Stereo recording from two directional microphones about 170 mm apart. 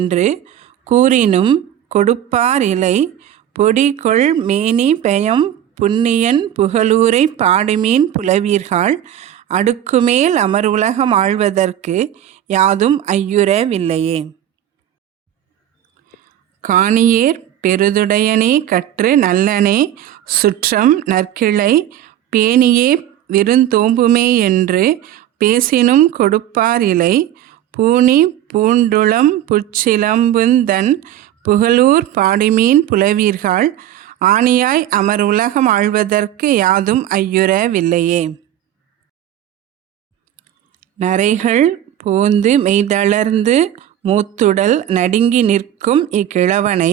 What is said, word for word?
என்று கூறினும் கொடுப்பார் இலை பொடிகொள் மேனி பெயம் புண்ணியன் புகழூரை பாடுமீன் புலவீர்கள் அடுக்குமேல் அமர் உலகம் ஆழ்வதற்கு யாதும் ஐயுறவில்லையே. காணியேர் பெருதுடையனே கற்று நல்லனே சுற்றம் நற்கிளை பேணியே விருந்தோம்புமே என்று பேசினும் கொடுப்பார் இலை பூணி பூண்டுளம் புச்சிலம்புந்தன் புகழூர் பாடுமீன் புலவீர்கள் ஆணியாய் அமர் உலகம் ஆழ்வதற்கு யாதும் ஐயுறவில்லையே. நரைகள் போந்து மெய்தளர்ந்து மூத்துடல் நடுங்கி நிற்கும் இக்கிழவனை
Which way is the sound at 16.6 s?
50° right (ahead or behind).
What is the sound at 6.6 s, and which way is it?
Speech, 40° right (ahead or behind).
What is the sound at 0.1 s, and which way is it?
Speech, 40° right (ahead or behind).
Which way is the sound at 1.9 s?
40° right (ahead or behind).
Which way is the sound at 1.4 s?
30° right (ahead or behind).